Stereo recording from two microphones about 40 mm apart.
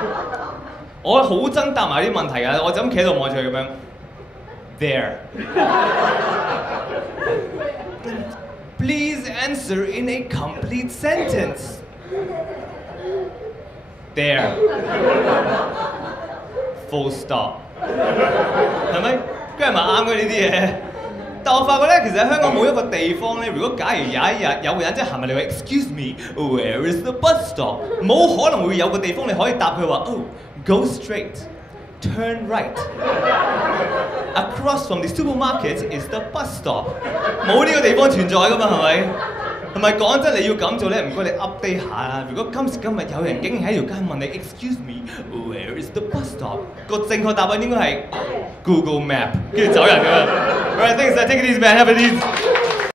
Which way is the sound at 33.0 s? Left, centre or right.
Right.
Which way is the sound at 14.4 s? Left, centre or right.
Right.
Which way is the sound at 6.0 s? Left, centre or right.
Right.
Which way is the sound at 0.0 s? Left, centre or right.
Right.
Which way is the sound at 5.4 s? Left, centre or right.
Right.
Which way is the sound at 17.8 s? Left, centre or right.
Right.